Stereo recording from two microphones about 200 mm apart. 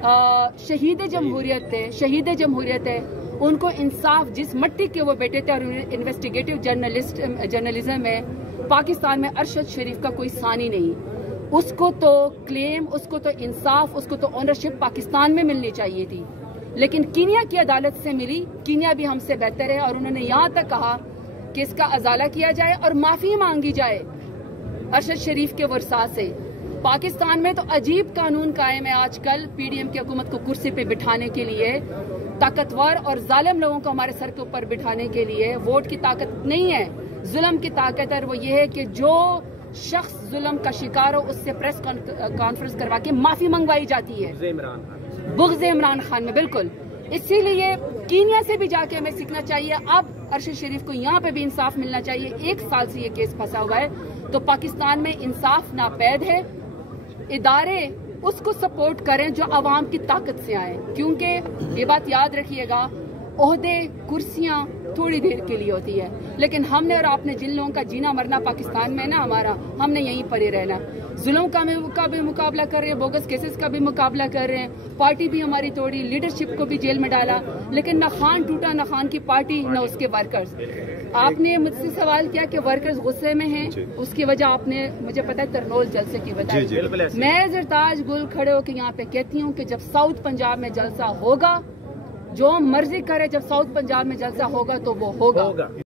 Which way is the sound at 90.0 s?
20° right (ahead or behind).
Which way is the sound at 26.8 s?
20° right (ahead or behind).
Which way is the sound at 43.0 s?
15° right (ahead or behind).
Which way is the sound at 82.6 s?
15° right (ahead or behind).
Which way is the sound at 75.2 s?
20° right (ahead or behind).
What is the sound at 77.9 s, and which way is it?
A woman's voice, 15° right (ahead or behind).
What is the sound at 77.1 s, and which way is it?
Speech, 50° right (ahead or behind).